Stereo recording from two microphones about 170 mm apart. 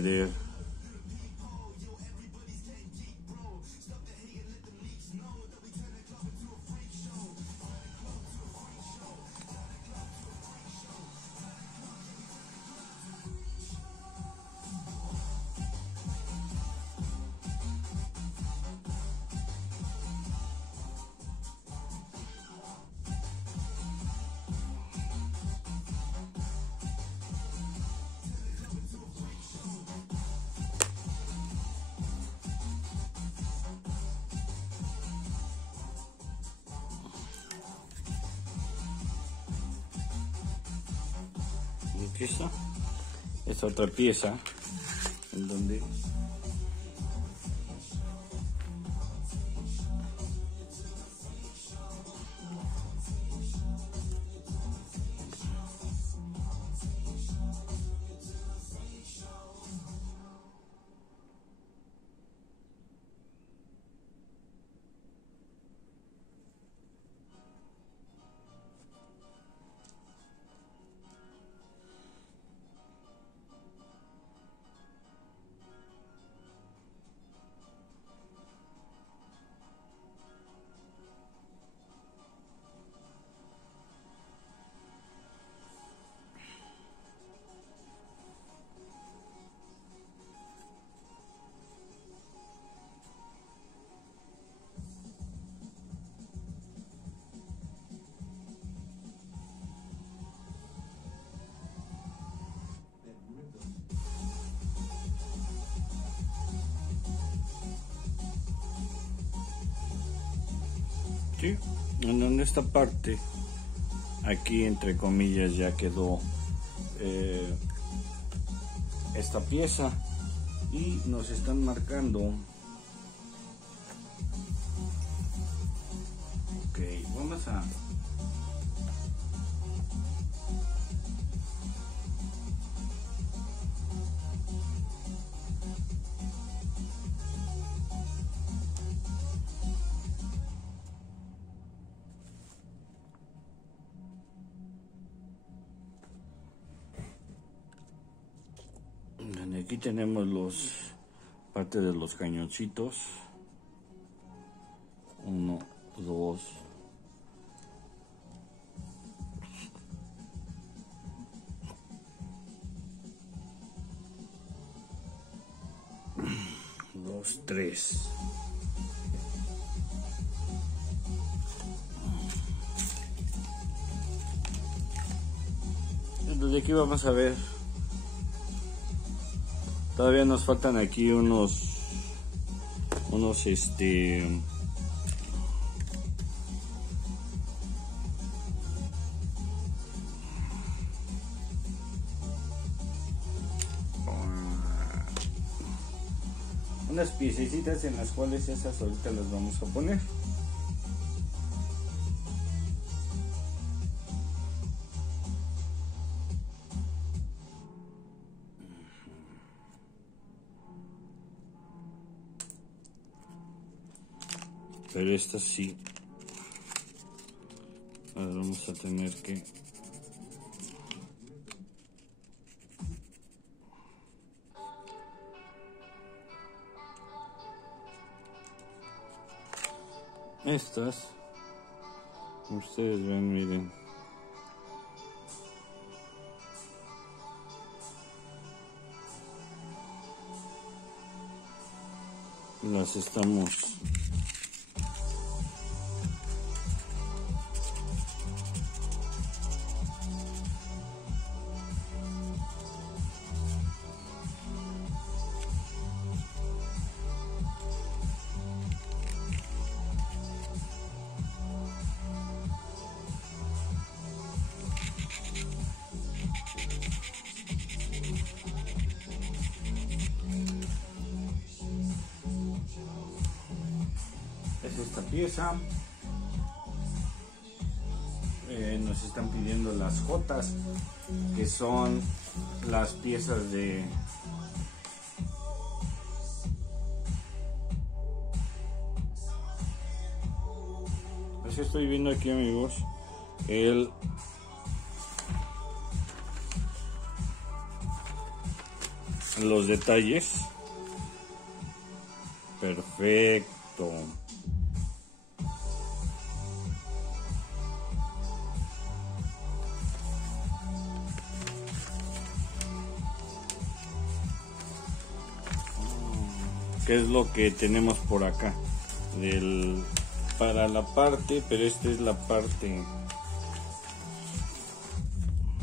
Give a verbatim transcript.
there. Esta es otra pieza en donde ¿sí? En donde esta parte aquí entre comillas ya quedó eh, esta pieza y nos están marcando. Ok, vamos a aquí tenemos los parte de los cañoncitos, uno, dos, Dos, tres. Entonces aquí vamos a ver. Todavía nos faltan aquí unos unos este unas piececitas en las cuales esas ahorita las vamos a poner. Pero estas sí las vamos a tener que estas ustedes ven, miren, las estamos esta pieza. Eh, nos están pidiendo las jotas, que son las piezas de así estoy viendo aquí, amigos, el los detalles. Perfecto. ¿Qué es lo que tenemos por acá? Del, para la parte, pero esta es la parte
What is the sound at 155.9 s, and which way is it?
Speech, centre (ahead or behind).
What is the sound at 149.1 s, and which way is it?
Speech, centre (ahead or behind).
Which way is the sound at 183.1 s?
35° left (ahead or behind).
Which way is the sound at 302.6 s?
35° left (ahead or behind).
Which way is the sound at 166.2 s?
15° right (ahead or behind).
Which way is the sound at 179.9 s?
25° left (ahead or behind).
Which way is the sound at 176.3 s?
25° left (ahead or behind).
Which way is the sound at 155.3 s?
Centre (ahead or behind).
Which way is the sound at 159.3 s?
35° left (ahead or behind).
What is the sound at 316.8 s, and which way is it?
Speech, 50° left (ahead or behind).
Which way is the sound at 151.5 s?
20° left (ahead or behind).